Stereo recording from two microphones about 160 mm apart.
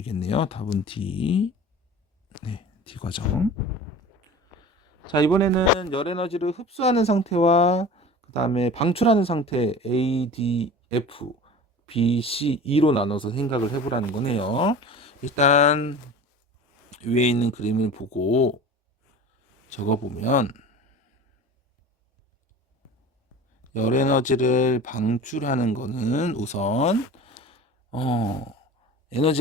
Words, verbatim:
되겠네요. 답은 D. 네, D 과정. 자, 이번에는 열 에너지를 흡수하는 상태와 그 다음에 방출하는 상태 A, D, F, B, C, E로 나눠서 생각을 해보라는 거네요. 일단 위에 있는 그림을 보고 적어보면 열 에너지를 방출하는 거는 우선 어, 에너지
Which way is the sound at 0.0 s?
35° left (ahead or behind).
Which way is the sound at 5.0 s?
25° left (ahead or behind).